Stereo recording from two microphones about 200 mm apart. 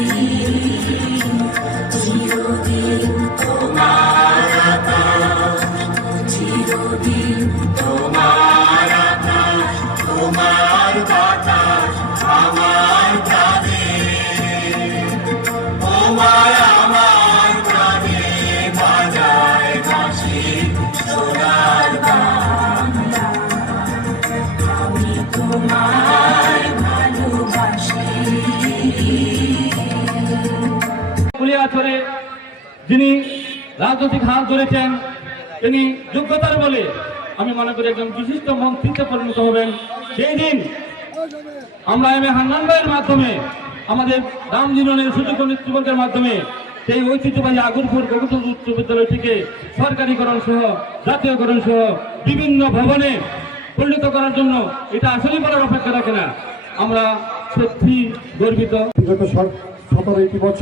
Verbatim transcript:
চিরদিন তোমার আকাশ, চিরদিন তোমার আকাশ, তোমার বাতাস আমার প্রাণে, তোমার আমার প্রাণে বাজায় বাঁশি সোনার বাংলা। আমি তোমায় ভালোবাসি। কুলিয়াছড়ে যিনি রাজনৈতিক হাল ধরেছেন তিনি যোগ্যতার বলে আমি মনে করি একজন বিশিষ্ট মন্ত্রীতে পরিণত হবেন। সেই দিন আমরা এম এ হান্নান ভাইয়ের মাধ্যমে আমাদের রামজীবনের সুযোগ্য নেতৃবর্গের মাধ্যমে সেই ঐতিহ্যবাহী আগুনপুর গভর্নমেন্ট উচ্চ বিদ্যালয়টিকে সরকারিকরণ সহ জাতীয়করণ সহ বিভিন্ন ভবনে পরিণত করার জন্য এটা আসলেই বলার অপেক্ষা রাখে না। আমরা সত্যি গর্বিত। বিগত সতেরো বছর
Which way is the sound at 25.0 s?
75° left (ahead or behind).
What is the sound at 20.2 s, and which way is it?
Music, 75° left (ahead or behind).